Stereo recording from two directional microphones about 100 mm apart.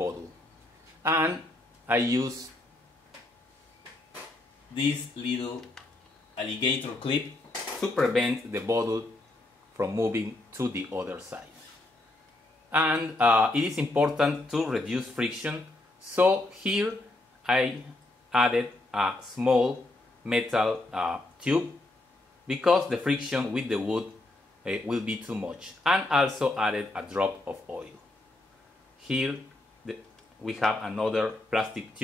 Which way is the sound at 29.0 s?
5° right (ahead or behind).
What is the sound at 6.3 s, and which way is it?
Speech, 55° left (ahead or behind).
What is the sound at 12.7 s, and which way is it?
Speech, 20° right (ahead or behind).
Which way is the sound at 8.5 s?
30° right (ahead or behind).